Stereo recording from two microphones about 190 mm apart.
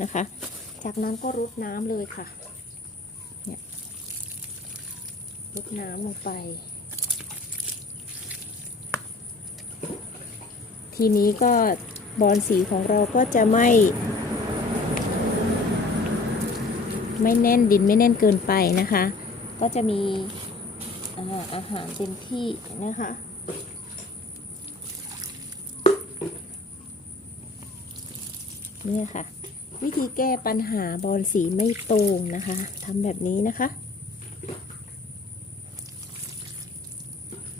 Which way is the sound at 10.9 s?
50° left (ahead or behind).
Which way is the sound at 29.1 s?
40° left (ahead or behind).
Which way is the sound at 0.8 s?
50° left (ahead or behind).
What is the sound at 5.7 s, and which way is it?
Speech, 50° left (ahead or behind).